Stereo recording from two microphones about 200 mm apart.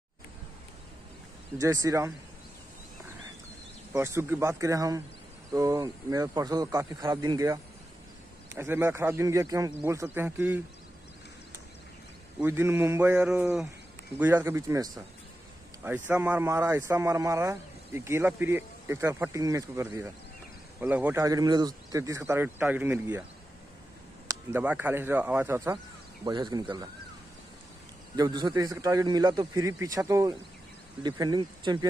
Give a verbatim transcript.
जय श्री राम। परसों की बात करें हम तो मेरा परसों तो काफ़ी ख़राब दिन गया। इसलिए मेरा ख़राब दिन गया कि हम बोल सकते हैं कि उस दिन मुंबई और गुजरात के बीच मैच था। ऐसा मार मारा ऐसा मार मारा अकेला फिर एक तरफा टीम मैच को कर दिया। मतलब वो टारगेट मिला तो तैंतीस का टारगेट टारगेट मिल गया। दबा खाने से आवाज़ थोड़ा सा बजहज के निकल रहा। जब दो सौ तैंतीस का टारगेट मिला तो फिर ही पीछा तो डिफेंडिंग चैंपियन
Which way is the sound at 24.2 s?
10° right (ahead or behind).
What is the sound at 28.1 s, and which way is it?
Speech, 20° right (ahead or behind).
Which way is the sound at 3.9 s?
10° right (ahead or behind).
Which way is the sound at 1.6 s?
15° right (ahead or behind).